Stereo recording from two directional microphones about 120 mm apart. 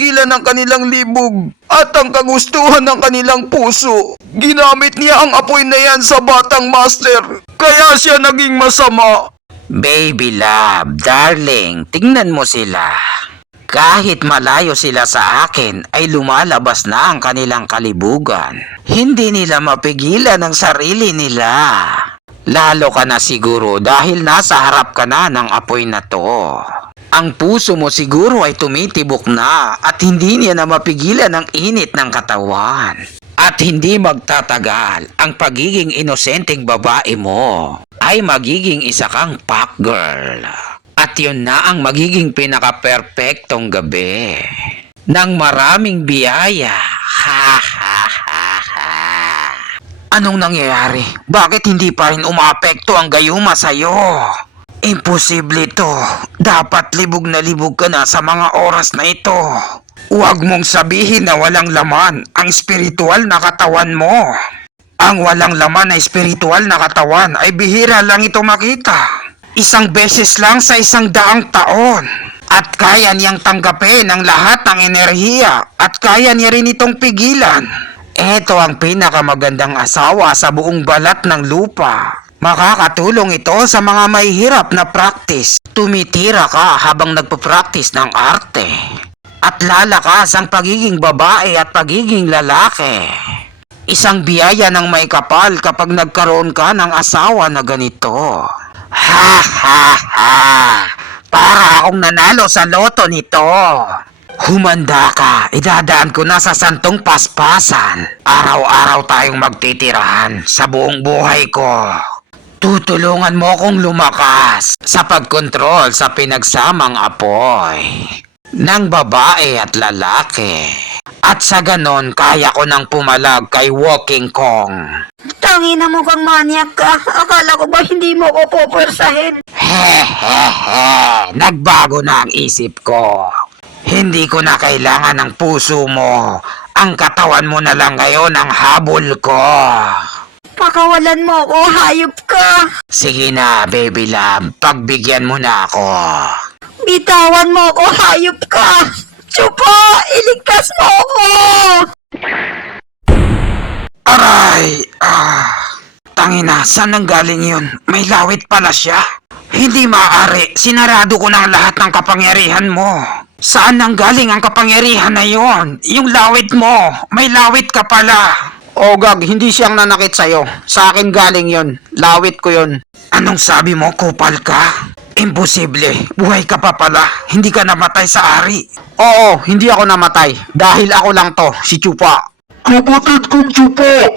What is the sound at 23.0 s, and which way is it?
Speech, 40° right (ahead or behind).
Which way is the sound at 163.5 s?
30° right (ahead or behind).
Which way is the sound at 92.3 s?
45° right (ahead or behind).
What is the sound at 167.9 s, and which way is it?
Speech, 25° right (ahead or behind).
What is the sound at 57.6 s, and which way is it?
Speech, 15° right (ahead or behind).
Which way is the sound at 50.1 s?
25° right (ahead or behind).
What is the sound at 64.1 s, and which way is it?
Speech, 35° right (ahead or behind).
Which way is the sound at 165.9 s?
40° right (ahead or behind).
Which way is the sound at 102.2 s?
35° right (ahead or behind).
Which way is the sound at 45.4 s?
45° right (ahead or behind).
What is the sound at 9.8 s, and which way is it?
Speech, 25° right (ahead or behind).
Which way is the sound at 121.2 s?
30° right (ahead or behind).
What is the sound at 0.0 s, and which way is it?
Speech, 40° right (ahead or behind).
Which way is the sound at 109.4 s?
20° right (ahead or behind).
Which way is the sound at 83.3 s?
40° right (ahead or behind).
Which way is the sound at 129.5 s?
30° right (ahead or behind).